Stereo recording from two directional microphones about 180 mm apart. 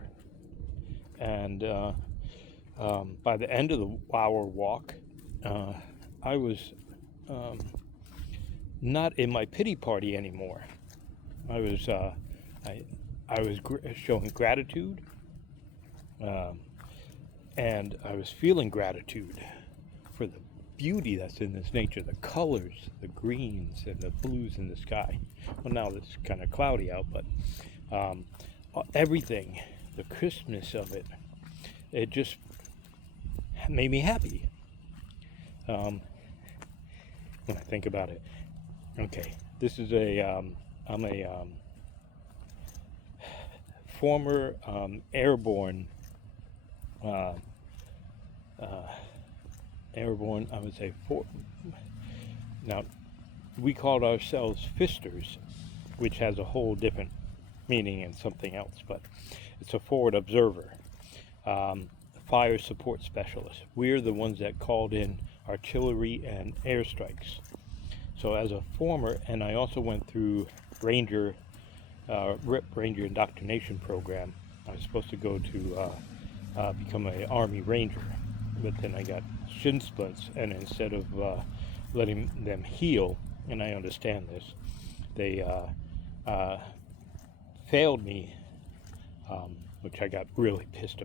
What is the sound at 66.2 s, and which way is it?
A man's voice, 35° left (ahead or behind).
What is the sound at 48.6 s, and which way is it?
A man's voice, 30° left (ahead or behind).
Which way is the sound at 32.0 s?
60° left (ahead or behind).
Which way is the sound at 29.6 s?
60° left (ahead or behind).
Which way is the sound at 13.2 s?
45° left (ahead or behind).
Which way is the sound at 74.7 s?
20° left (ahead or behind).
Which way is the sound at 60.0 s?
50° left (ahead or behind).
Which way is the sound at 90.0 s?
50° left (ahead or behind).